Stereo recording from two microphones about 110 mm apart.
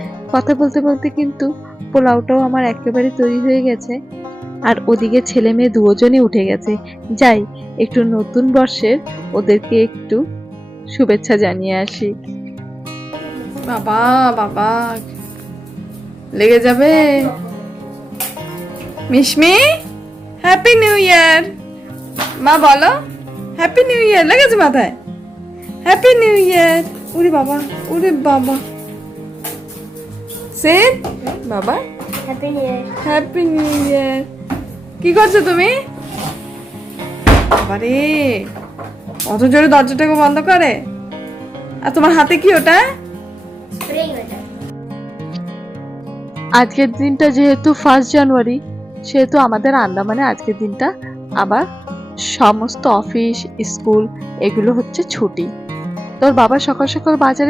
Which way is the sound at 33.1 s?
15° right (ahead or behind).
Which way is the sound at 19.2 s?
Centre (ahead or behind).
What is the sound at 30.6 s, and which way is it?
Speech, 20° right (ahead or behind).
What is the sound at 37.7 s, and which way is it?
A woman's voice, centre (ahead or behind).